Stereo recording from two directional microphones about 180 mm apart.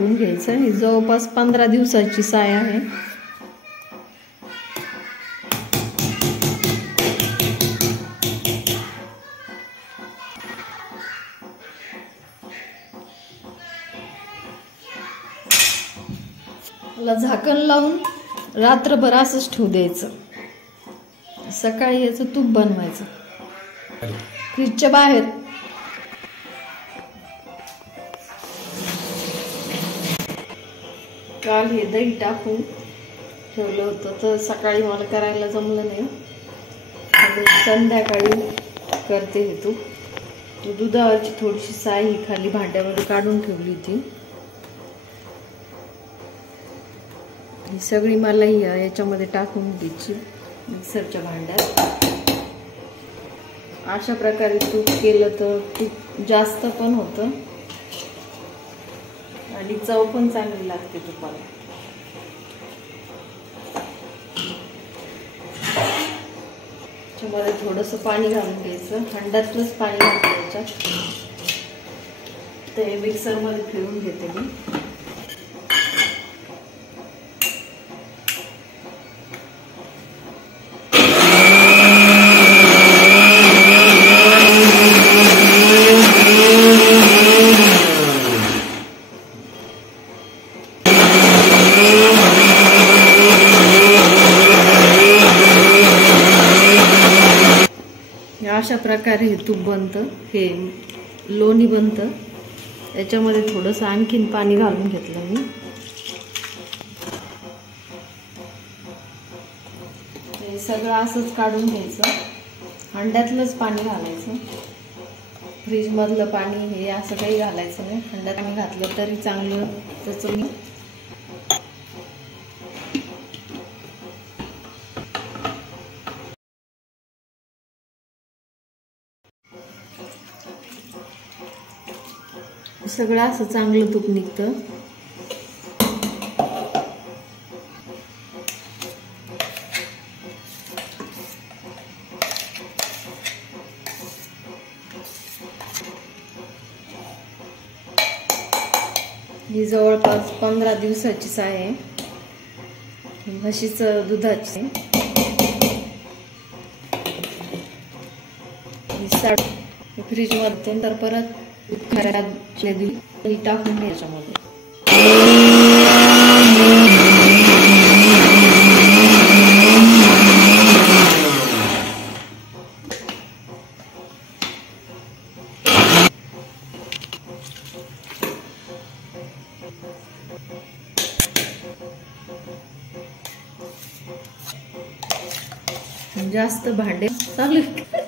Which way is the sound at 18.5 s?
45° left (ahead or behind).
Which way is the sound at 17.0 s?
45° left (ahead or behind).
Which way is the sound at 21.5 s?
50° left (ahead or behind).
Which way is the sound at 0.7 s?
40° left (ahead or behind).